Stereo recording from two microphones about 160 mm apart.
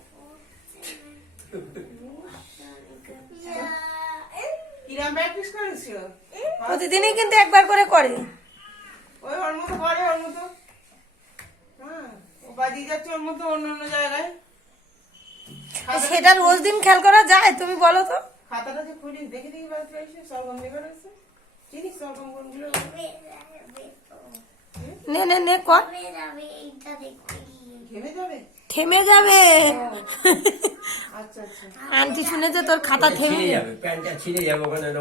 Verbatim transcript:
প্রতিদিনই কিন্তু একবার করে করে ওই ওর মতো করে ওর মতো হ্যাঁ ও বাজিয়ে যাচ্ছে ওর মতো অন্য অন্য জায়গায় সেটা রোজ দিন খেয়াল করা যায় তুমি বলো তো খাতাটা যে খুলি দেখে দেখি বাদ পেয়েছে সরগম নেবার আছে চিনিস সরগম কোনগুলো নে নে নে কর থেমে যাবে থেমে যাবে আচ্ছা আচ্ছা আন্টি শুনেছে তোর খাতা থেমে যাবে প্যান্টটা ছিঁড়ে যাবে ওখানে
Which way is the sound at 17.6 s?
10° right (ahead or behind).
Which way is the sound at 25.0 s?
20° left (ahead or behind).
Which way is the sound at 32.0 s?
40° left (ahead or behind).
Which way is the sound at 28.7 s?
35° left (ahead or behind).